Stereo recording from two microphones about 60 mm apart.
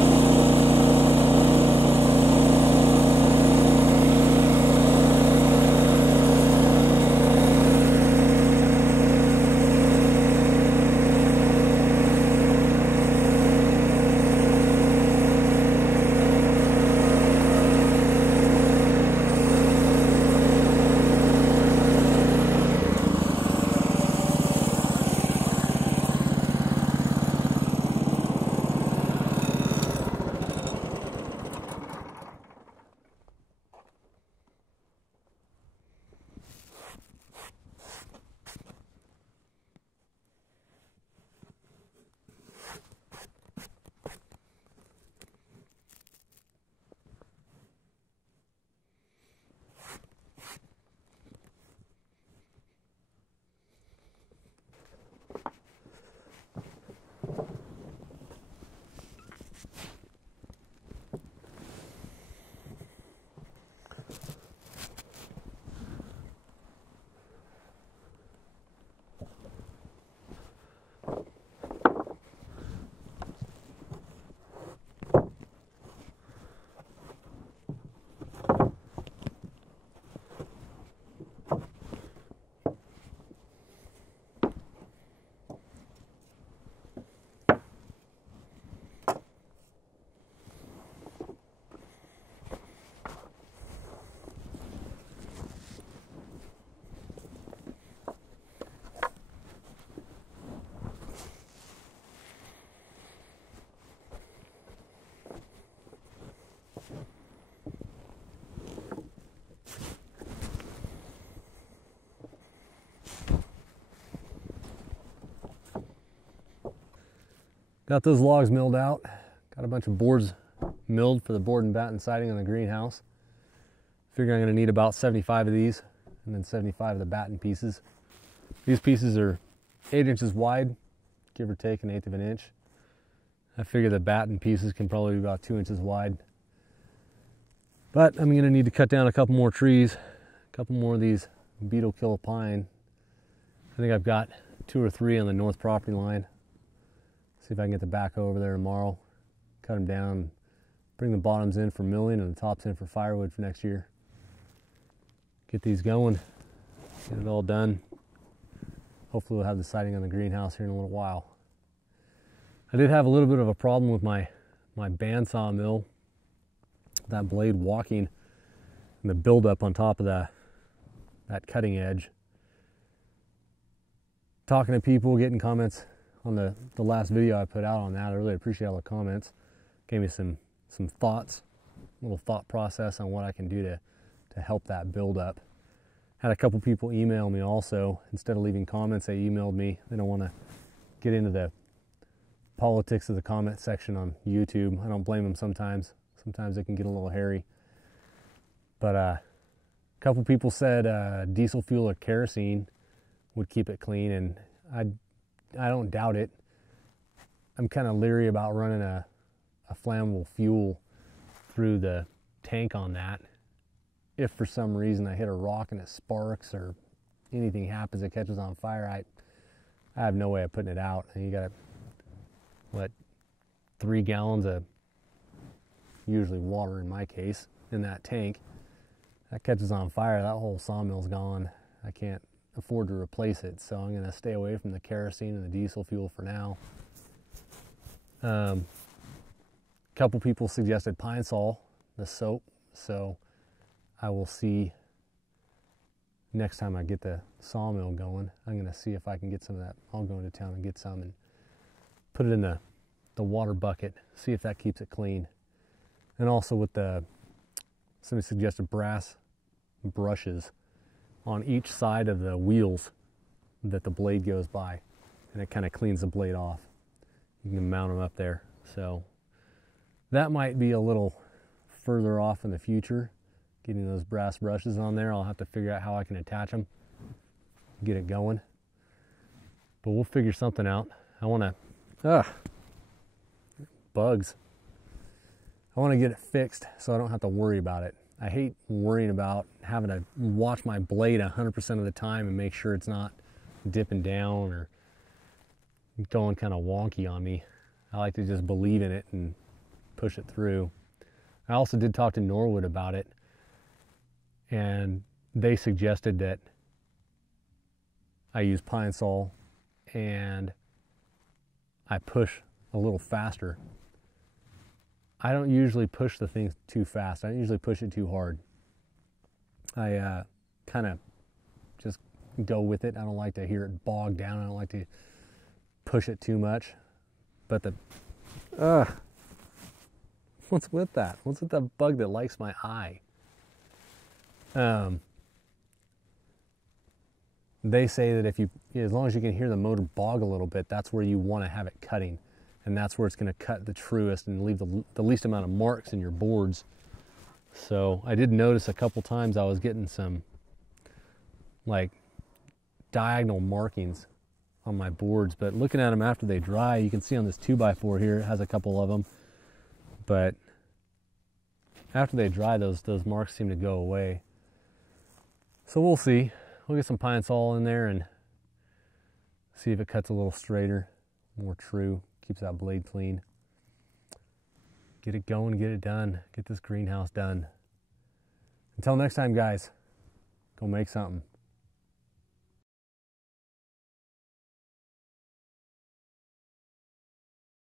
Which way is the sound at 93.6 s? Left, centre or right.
Right.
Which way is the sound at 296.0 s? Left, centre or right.
Centre.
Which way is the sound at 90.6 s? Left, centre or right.
Right.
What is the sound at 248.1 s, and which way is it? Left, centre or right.
Speech, right.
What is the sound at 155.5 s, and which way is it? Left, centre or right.
Speech, centre.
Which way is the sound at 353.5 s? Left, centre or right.
Right.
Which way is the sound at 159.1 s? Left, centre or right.
Right.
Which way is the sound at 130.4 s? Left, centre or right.
Right.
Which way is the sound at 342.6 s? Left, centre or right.
Right.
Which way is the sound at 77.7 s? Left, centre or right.
Right.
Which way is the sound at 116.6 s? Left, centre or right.
Right.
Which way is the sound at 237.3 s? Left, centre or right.
Right.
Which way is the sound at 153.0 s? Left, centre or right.
Right.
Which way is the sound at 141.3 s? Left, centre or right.
Right.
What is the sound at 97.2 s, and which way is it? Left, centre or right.
Walk, right.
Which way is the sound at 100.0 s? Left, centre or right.
Right.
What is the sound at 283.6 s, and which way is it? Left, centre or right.
Speech, right.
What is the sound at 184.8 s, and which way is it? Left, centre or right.
Speech, right.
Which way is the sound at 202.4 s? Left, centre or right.
Right.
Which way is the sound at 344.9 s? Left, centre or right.
Centre.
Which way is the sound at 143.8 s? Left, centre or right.
Right.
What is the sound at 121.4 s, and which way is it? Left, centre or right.
Speech, right.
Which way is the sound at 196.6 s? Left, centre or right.
Right.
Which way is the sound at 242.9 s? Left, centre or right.
Right.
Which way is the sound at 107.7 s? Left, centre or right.
Right.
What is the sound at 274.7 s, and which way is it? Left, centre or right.
Speech, right.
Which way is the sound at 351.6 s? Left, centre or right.
Right.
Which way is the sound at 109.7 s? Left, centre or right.
Centre.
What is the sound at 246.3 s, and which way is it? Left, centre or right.
Speech, right.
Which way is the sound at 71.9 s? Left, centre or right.
Right.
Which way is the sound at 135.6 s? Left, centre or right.
Right.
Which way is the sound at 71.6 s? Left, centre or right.
Right.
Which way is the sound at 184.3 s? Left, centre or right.
Right.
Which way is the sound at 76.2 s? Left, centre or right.
Right.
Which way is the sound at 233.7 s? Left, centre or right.
Right.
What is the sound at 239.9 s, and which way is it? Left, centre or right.
Speech, right.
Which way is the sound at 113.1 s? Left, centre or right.
Centre.